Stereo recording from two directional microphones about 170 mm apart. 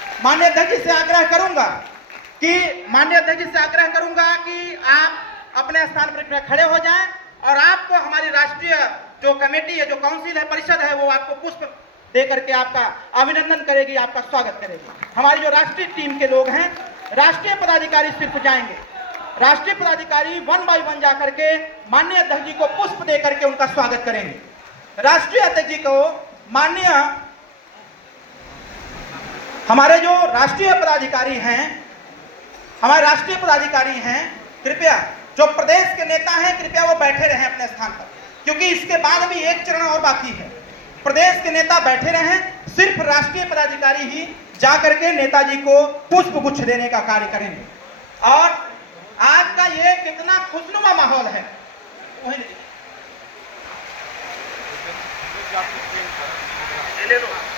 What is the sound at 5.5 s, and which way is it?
A man's voice, 60° left (ahead or behind).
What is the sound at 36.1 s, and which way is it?
A man's voice, 40° left (ahead or behind).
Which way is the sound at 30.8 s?
10° left (ahead or behind).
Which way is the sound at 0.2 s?
40° left (ahead or behind).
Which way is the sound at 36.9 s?
40° left (ahead or behind).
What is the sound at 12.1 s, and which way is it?
A man's voice, 35° left (ahead or behind).